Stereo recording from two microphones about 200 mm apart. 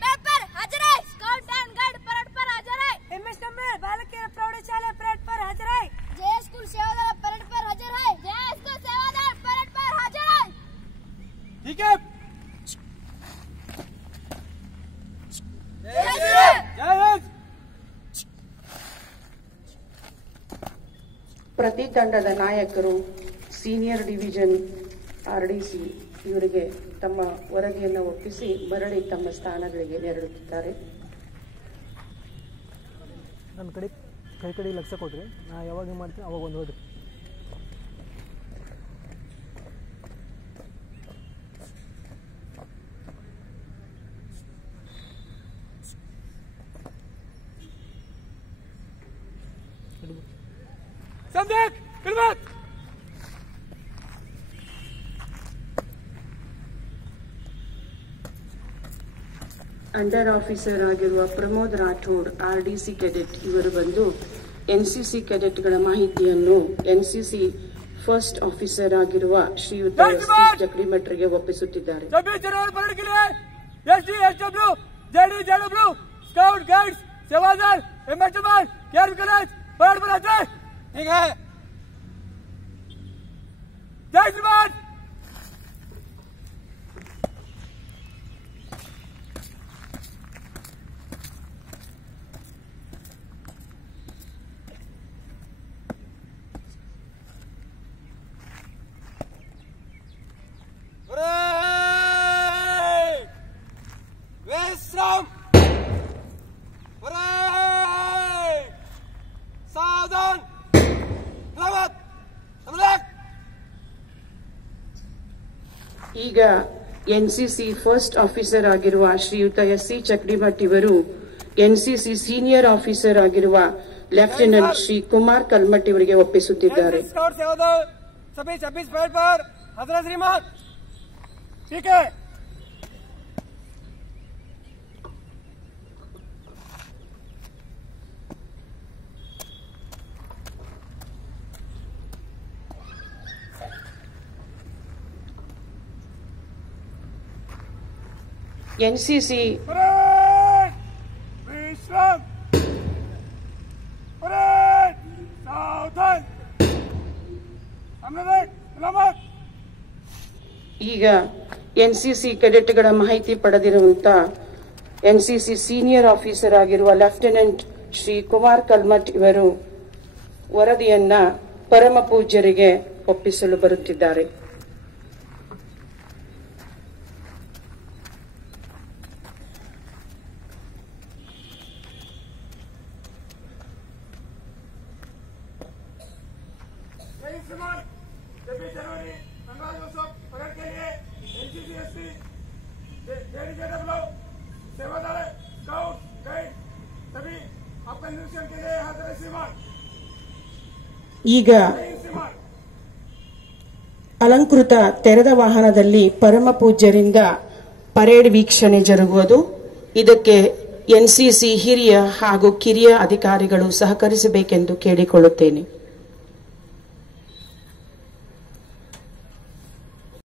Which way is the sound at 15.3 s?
5° right (ahead or behind).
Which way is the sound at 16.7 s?
20° right (ahead or behind).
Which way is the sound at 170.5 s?
55° right (ahead or behind).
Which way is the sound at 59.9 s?
65° right (ahead or behind).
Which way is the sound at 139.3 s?
20° left (ahead or behind).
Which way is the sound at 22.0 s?
50° right (ahead or behind).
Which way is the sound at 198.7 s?
15° left (ahead or behind).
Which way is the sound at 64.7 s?
55° right (ahead or behind).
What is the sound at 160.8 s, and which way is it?
A woman's voice, 55° right (ahead or behind).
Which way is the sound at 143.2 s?
10° right (ahead or behind).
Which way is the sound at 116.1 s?
65° right (ahead or behind).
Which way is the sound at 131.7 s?
20° right (ahead or behind).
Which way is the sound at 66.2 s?
55° right (ahead or behind).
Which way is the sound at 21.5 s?
50° right (ahead or behind).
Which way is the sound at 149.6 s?
20° right (ahead or behind).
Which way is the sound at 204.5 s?
30° right (ahead or behind).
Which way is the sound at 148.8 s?
50° right (ahead or behind).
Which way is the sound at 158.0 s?
20° right (ahead or behind).